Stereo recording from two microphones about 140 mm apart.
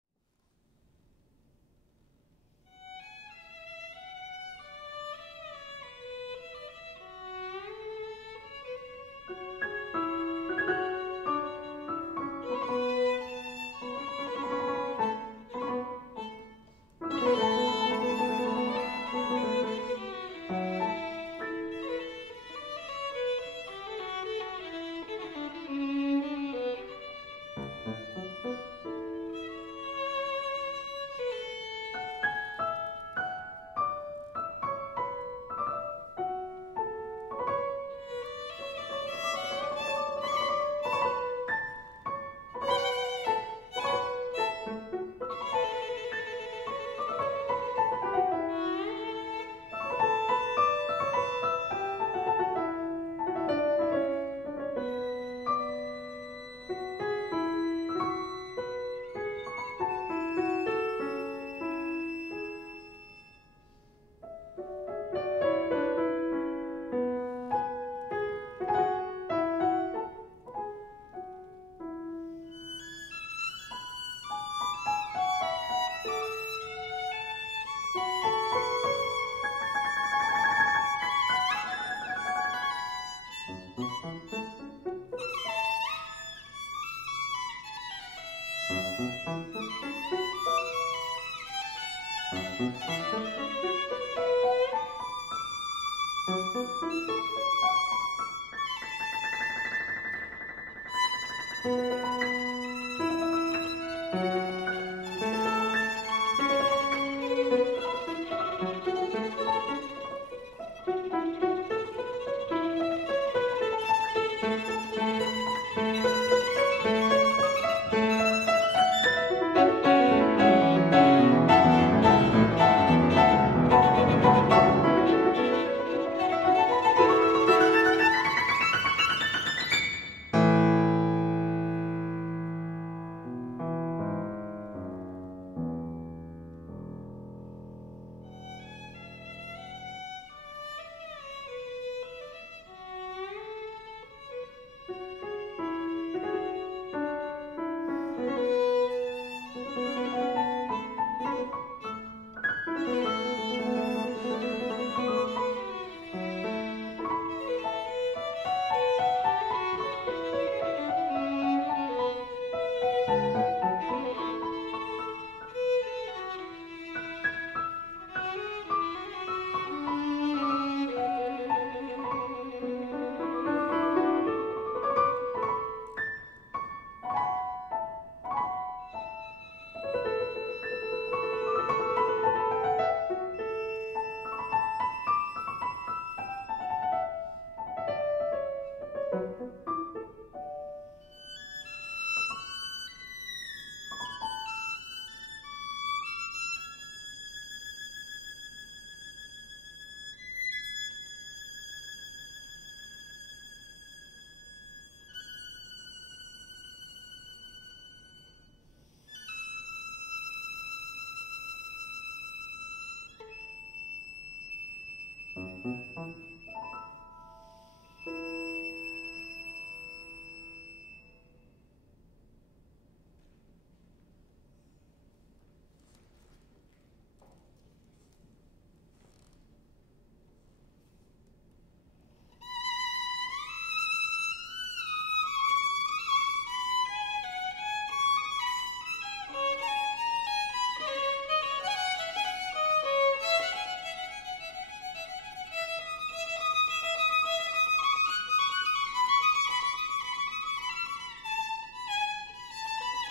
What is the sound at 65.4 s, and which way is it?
Music, 10° left (ahead or behind).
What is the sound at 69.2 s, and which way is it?
Music, 10° left (ahead or behind).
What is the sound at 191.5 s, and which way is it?
Violin, 55° left (ahead or behind).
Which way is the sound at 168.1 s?
50° left (ahead or behind).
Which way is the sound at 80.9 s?
50° left (ahead or behind).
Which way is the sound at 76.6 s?
50° left (ahead or behind).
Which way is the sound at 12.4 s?
50° left (ahead or behind).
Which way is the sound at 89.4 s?
55° left (ahead or behind).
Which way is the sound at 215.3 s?
Centre (ahead or behind).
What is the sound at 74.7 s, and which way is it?
Music, 50° left (ahead or behind).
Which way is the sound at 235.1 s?
50° left (ahead or behind).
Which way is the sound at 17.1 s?
45° left (ahead or behind).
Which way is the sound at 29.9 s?
45° left (ahead or behind).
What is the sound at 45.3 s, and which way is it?
Music, 50° left (ahead or behind).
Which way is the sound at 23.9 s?
45° left (ahead or behind).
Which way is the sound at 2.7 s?
45° left (ahead or behind).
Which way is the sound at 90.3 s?
50° left (ahead or behind).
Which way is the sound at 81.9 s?
50° left (ahead or behind).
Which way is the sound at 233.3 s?
50° left (ahead or behind).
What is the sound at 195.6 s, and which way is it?
Violin, 50° left (ahead or behind).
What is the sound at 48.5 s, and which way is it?
Music, 45° left (ahead or behind).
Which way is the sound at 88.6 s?
Centre (ahead or behind).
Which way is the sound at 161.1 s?
50° left (ahead or behind).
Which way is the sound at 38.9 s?
50° left (ahead or behind).